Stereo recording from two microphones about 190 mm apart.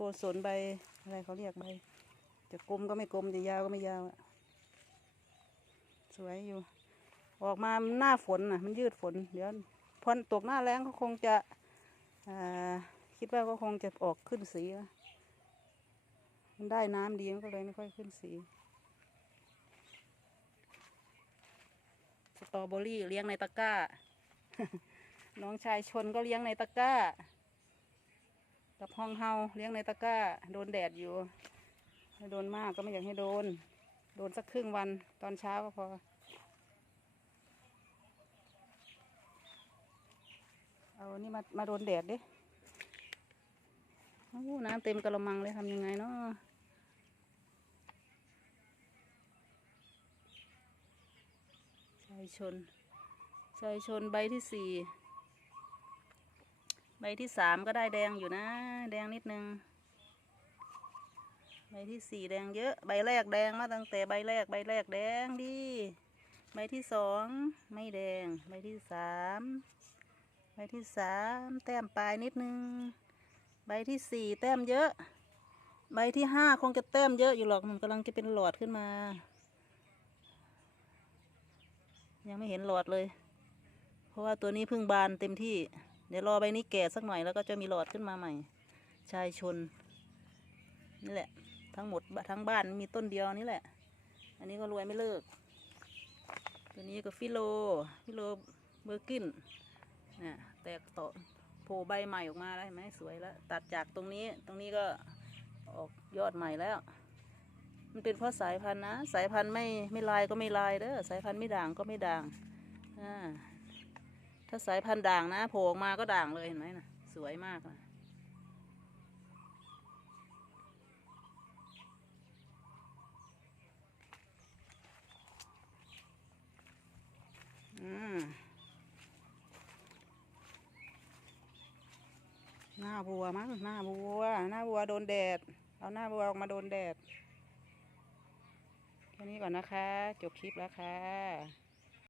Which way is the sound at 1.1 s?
15° left (ahead or behind).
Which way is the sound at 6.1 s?
5° left (ahead or behind).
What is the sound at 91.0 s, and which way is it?
Speech, 5° right (ahead or behind).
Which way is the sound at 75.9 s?
15° left (ahead or behind).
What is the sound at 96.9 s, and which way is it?
A woman's voice, centre (ahead or behind).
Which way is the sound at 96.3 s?
15° left (ahead or behind).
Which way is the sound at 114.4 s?
Centre (ahead or behind).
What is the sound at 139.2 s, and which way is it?
Speech, centre (ahead or behind).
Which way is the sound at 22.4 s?
Centre (ahead or behind).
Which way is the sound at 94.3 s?
10° right (ahead or behind).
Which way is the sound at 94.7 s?
10° right (ahead or behind).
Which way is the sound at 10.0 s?
Centre (ahead or behind).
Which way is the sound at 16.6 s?
15° left (ahead or behind).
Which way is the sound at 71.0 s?
Centre (ahead or behind).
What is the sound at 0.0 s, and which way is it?
Speech, 5° right (ahead or behind).